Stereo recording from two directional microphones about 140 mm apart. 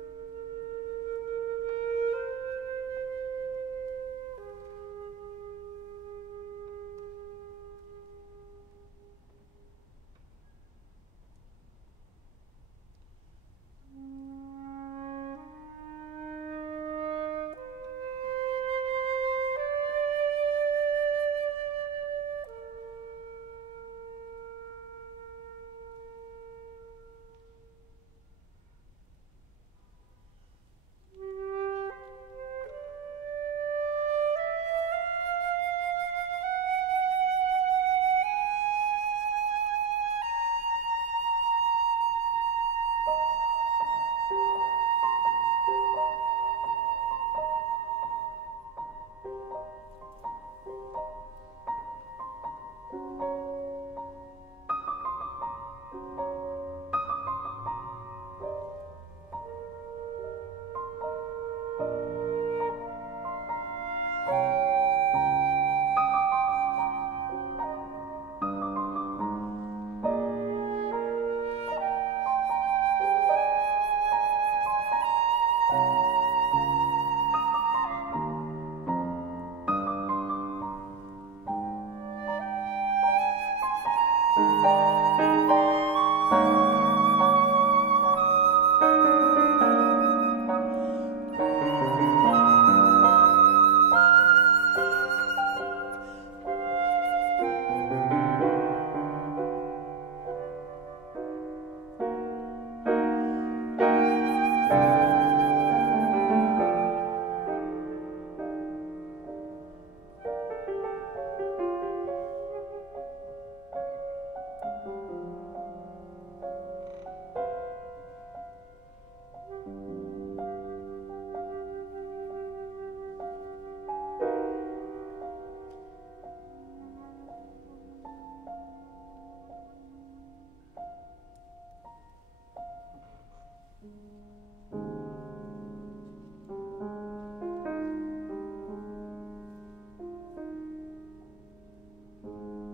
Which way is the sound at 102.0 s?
5° right (ahead or behind).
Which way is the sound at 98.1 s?
5° right (ahead or behind).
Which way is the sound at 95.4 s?
5° right (ahead or behind).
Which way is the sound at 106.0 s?
Centre (ahead or behind).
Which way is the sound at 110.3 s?
10° right (ahead or behind).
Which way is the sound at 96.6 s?
45° right (ahead or behind).